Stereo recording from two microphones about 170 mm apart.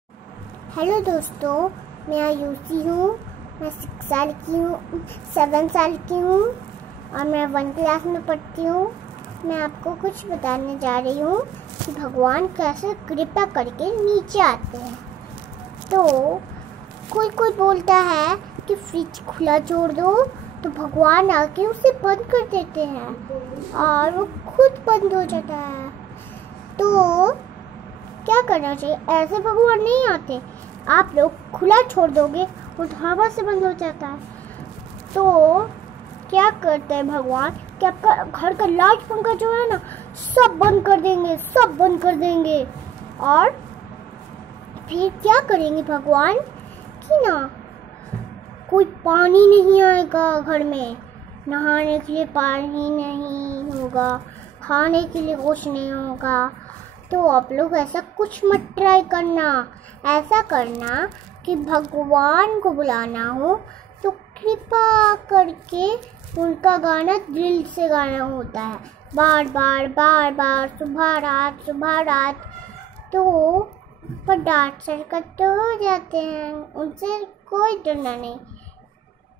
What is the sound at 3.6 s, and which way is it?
A child's voice, 10° left (ahead or behind).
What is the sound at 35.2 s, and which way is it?
A child's voice, 10° left (ahead or behind).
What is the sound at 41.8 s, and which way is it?
Child singing, 10° left (ahead or behind).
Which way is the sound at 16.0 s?
15° right (ahead or behind).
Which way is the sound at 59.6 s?
10° left (ahead or behind).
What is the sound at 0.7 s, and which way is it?
A child's voice, 10° left (ahead or behind).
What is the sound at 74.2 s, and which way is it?
A child's voice, 10° left (ahead or behind).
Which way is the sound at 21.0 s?
10° left (ahead or behind).